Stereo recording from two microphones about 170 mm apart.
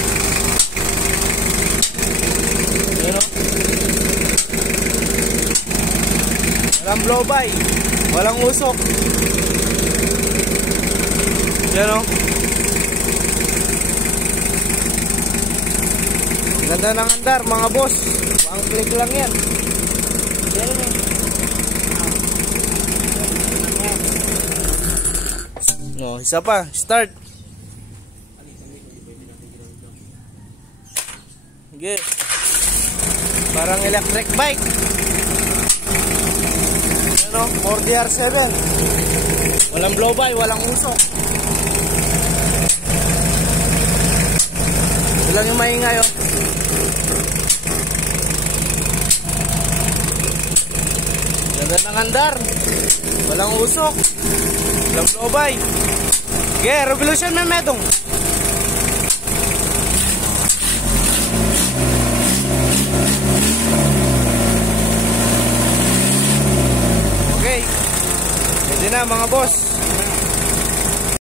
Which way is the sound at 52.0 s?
25° left (ahead or behind).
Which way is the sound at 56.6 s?
5° left (ahead or behind).